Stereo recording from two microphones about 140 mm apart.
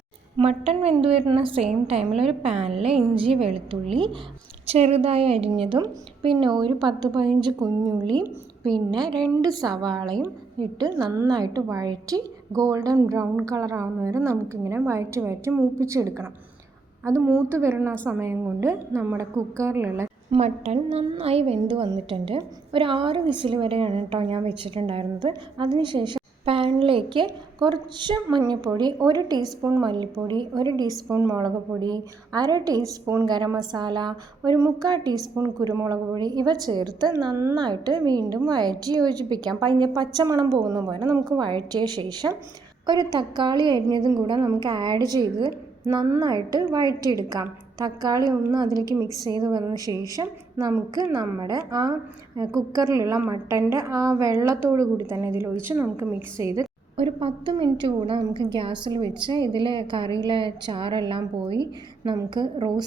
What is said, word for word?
Mutton വെന്ത് വരുന്ന same ടൈമിൽ ഒരു പാനിൽ ഇഞ്ചി വെളുത്തുള്ളി ചെറുതായി അരിഞ്ഞതും പിന്നെ ഒരു പത്ത് പതിനഞ്ച് കുഞ്ഞുള്ളി പിന്നെ രണ്ട് സവാളയും ഇട്ട് നന്നായിട്ട് വഴറ്റി ഗോൾഡൻ ബ്രൗൺ കളർ ആവുന്ന വരെ നമുക്കിങ്ങനെ വഴറ്റി വഴറ്റി മൂപ്പിച്ചെടുക്കണം. അത് മൂത്ത് വരുന്ന സമയം കൊണ്ട് നമ്മുടെ കുക്കറിലുള്ള മട്ടൺ നന്നായി വെന്ത് വന്നിട്ടുണ്ട്. ഒരു ആറ് വിസിൽ വരെയാണ് കേട്ടോ ഞാൻ വെച്ചിട്ടുണ്ടായിരുന്നത്. അതിനുശേഷം പാനിലേക്ക് കുറച്ച് മഞ്ഞൾപ്പൊടി, ഒരു ടീസ്പൂൺ മല്ലിപ്പൊടി, ഒരു ടീസ്പൂൺ മുളക് പൊടി, അര ടീസ്പൂൺ ഗരം മസാല, ഒരു മുക്കാൽ ടീസ്പൂൺ കുരുമുളക് പൊടി ഇവ ചേർത്ത് നന്നായിട്ട് വീണ്ടും വഴറ്റി യോജിപ്പിക്കാം. പഞ്ഞ പച്ചമണം പോകുന്ന പോലെ നമുക്ക് വഴറ്റിയ ശേഷം ഒരു തക്കാളി അരിഞ്ഞതും കൂടെ നമുക്ക് ആഡ് ചെയ്ത് നന്നായിട്ട് വഴറ്റിയെടുക്കാം. തക്കാളി ഒന്ന് അതിലേക്ക് മിക്സ് ചെയ്ത് വന്ന ശേഷം നമുക്ക് നമ്മുടെ ആ കുക്കറിലുള്ള മട്ടൻ്റെ ആ വെള്ളത്തോട് കൂടി തന്നെ ഇതിലൊഴിച്ച് നമുക്ക് മിക്സ് ചെയ്ത് ഒരു പത്ത് മിനിറ്റ് കൂടെ നമുക്ക് ഗ്യാസിൽ വെച്ച് ഇതിലെ കറിയിലെ ചാറെല്ലാം പോയി നമുക്ക് റോസ്റ്റ്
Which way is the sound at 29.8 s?
30° right (ahead or behind).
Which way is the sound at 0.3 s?
45° right (ahead or behind).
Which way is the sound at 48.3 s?
15° right (ahead or behind).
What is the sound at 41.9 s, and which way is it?
A woman's voice, 30° right (ahead or behind).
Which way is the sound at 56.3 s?
20° right (ahead or behind).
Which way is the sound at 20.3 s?
35° right (ahead or behind).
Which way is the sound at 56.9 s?
40° right (ahead or behind).